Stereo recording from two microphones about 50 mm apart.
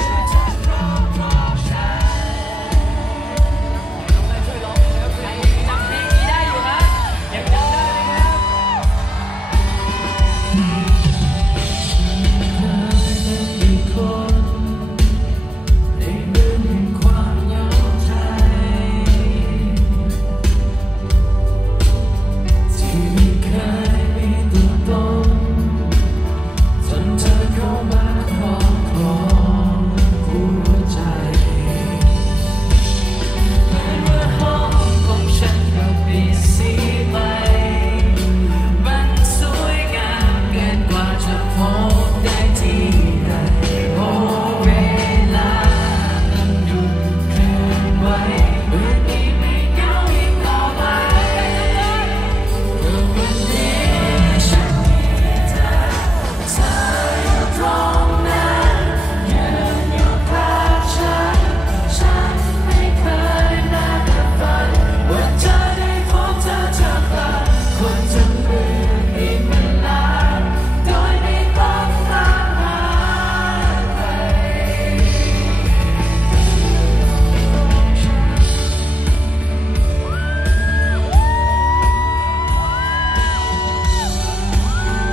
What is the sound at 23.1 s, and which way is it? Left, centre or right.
Music, centre.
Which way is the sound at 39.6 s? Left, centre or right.
Right.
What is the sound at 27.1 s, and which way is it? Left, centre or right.
Music, right.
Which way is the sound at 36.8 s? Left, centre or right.
Centre.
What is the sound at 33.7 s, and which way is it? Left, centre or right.
Music, right.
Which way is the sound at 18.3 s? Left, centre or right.
Centre.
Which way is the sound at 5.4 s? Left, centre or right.
Centre.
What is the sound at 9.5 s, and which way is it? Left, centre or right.
Music, right.